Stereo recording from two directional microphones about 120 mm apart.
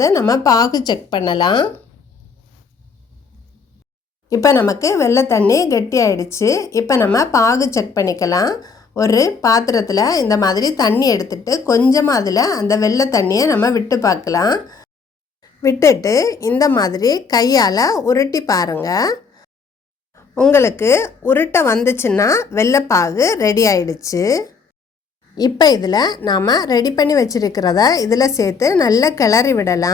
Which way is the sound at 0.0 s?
30° left (ahead or behind).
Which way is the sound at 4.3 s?
25° left (ahead or behind).